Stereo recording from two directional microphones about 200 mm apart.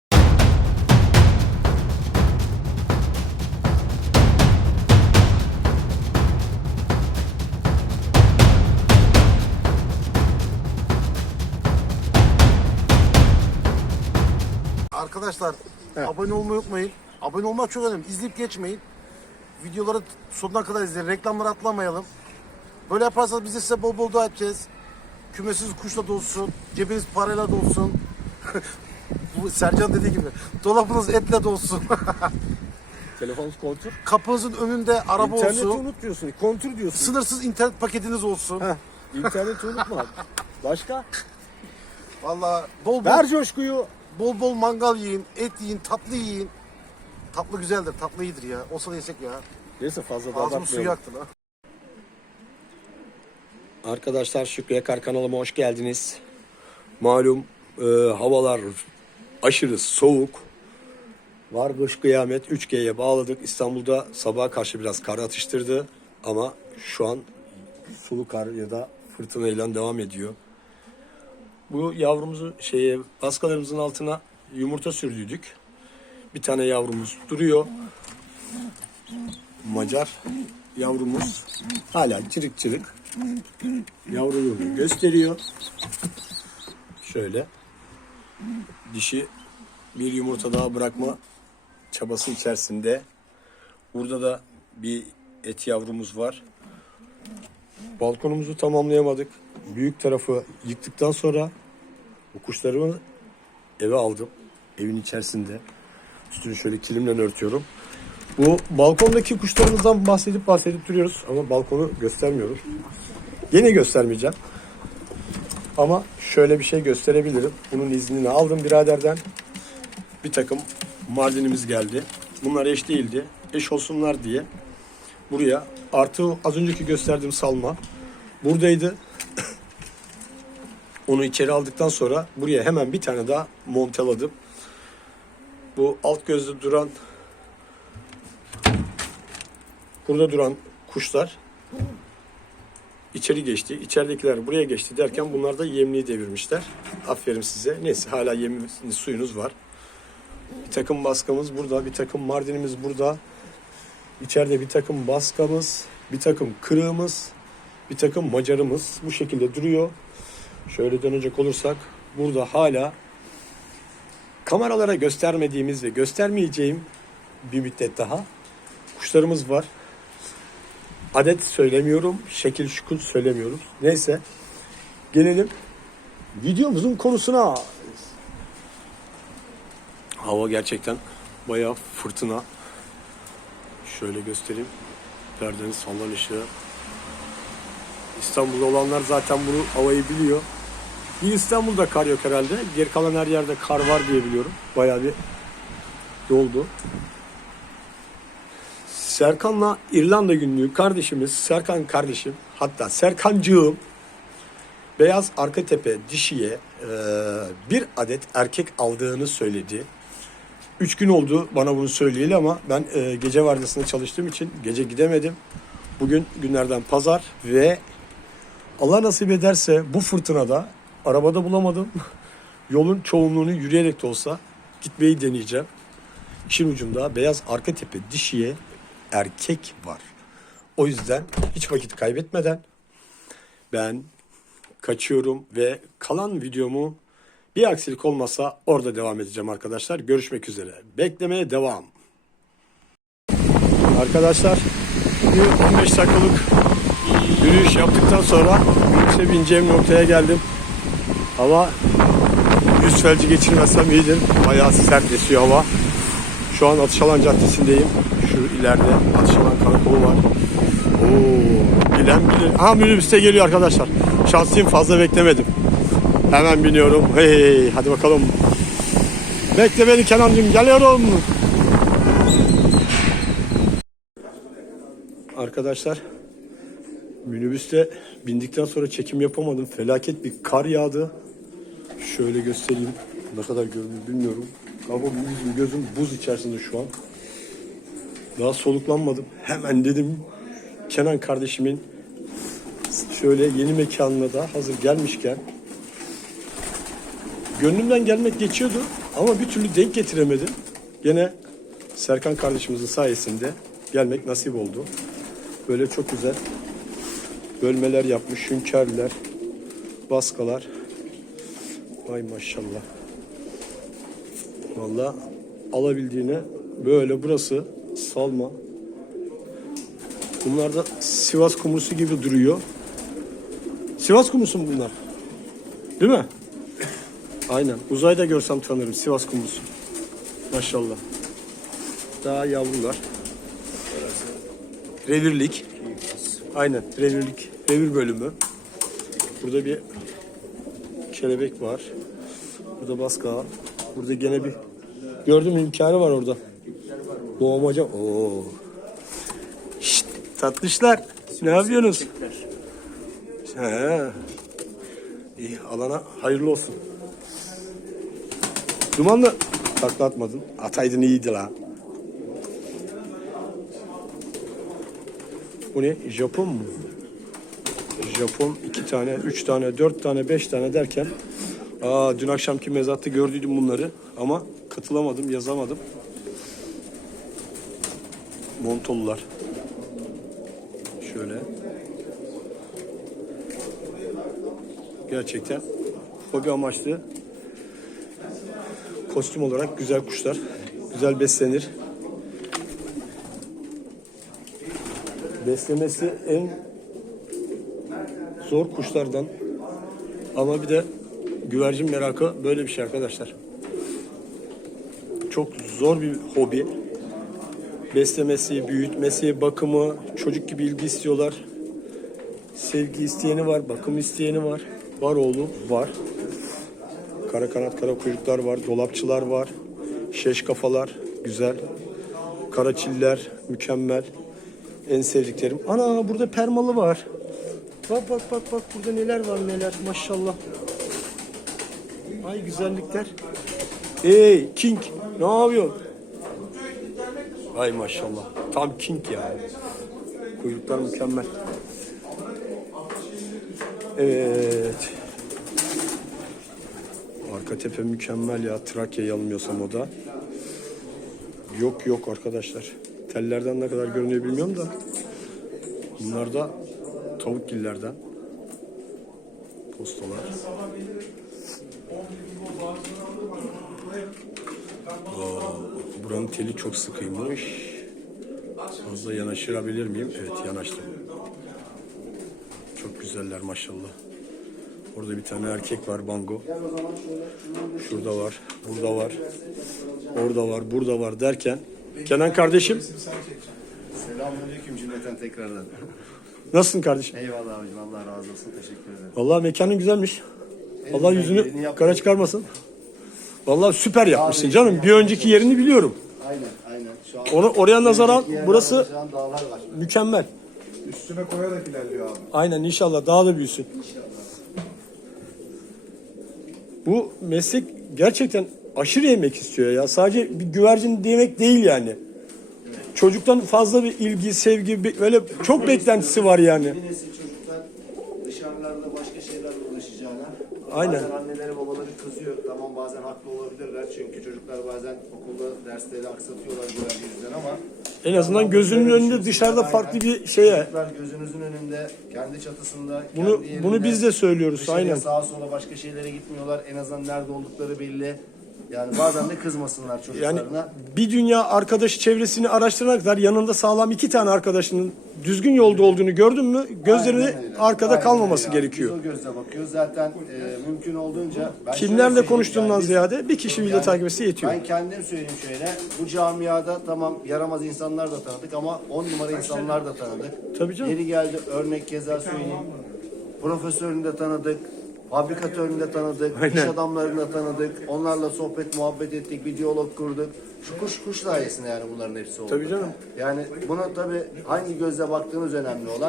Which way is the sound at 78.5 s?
10° left (ahead or behind).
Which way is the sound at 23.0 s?
Centre (ahead or behind).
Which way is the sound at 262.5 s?
5° right (ahead or behind).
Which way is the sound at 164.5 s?
Centre (ahead or behind).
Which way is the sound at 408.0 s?
Centre (ahead or behind).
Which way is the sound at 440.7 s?
15° right (ahead or behind).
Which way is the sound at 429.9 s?
Centre (ahead or behind).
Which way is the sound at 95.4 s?
5° left (ahead or behind).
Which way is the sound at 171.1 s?
5° right (ahead or behind).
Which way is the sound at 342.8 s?
15° left (ahead or behind).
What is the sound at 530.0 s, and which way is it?
A man's voice, 15° left (ahead or behind).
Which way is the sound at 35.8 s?
15° left (ahead or behind).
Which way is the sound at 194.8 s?
15° right (ahead or behind).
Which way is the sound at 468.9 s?
10° left (ahead or behind).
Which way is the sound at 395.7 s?
10° left (ahead or behind).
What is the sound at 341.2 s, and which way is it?
Speech, centre (ahead or behind).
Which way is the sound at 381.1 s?
Centre (ahead or behind).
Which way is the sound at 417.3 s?
Centre (ahead or behind).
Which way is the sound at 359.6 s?
10° left (ahead or behind).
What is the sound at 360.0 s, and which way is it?
A man's voice, centre (ahead or behind).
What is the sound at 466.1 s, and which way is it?
A man's voice, 10° left (ahead or behind).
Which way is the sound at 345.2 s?
30° left (ahead or behind).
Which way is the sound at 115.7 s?
10° right (ahead or behind).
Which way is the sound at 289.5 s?
5° left (ahead or behind).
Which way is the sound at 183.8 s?
5° left (ahead or behind).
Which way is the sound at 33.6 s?
20° left (ahead or behind).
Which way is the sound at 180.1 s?
Centre (ahead or behind).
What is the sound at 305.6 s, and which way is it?
Speech, 10° left (ahead or behind).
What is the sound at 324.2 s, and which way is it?
Speech, 25° left (ahead or behind).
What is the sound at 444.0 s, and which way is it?
Speech, 10° right (ahead or behind).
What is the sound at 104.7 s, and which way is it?
Speech, 15° right (ahead or behind).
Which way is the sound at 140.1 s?
5° right (ahead or behind).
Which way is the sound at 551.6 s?
5° left (ahead or behind).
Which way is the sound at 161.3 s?
5° right (ahead or behind).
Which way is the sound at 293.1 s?
10° left (ahead or behind).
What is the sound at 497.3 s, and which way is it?
A man's voice, 5° left (ahead or behind).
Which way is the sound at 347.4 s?
30° left (ahead or behind).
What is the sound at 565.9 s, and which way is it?
Speech, 5° left (ahead or behind).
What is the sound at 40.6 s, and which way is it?
Speech, 20° left (ahead or behind).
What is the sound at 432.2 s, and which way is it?
Speech, centre (ahead or behind).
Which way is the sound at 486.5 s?
Centre (ahead or behind).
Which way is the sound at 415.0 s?
5° right (ahead or behind).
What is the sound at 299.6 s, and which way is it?
A man's voice, centre (ahead or behind).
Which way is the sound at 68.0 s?
15° right (ahead or behind).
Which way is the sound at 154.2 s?
10° left (ahead or behind).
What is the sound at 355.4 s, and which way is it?
A man's voice, centre (ahead or behind).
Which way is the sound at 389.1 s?
Centre (ahead or behind).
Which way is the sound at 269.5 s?
Centre (ahead or behind).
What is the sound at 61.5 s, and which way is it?
Speech, 15° right (ahead or behind).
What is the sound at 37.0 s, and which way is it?
Speech, centre (ahead or behind).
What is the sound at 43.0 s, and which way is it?
Speech, 20° left (ahead or behind).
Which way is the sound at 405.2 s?
5° left (ahead or behind).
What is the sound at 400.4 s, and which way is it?
Speech, 5° left (ahead or behind).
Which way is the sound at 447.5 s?
Centre (ahead or behind).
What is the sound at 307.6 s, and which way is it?
A man's voice, centre (ahead or behind).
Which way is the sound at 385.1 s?
Centre (ahead or behind).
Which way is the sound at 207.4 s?
Centre (ahead or behind).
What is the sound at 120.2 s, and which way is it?
Speech, centre (ahead or behind).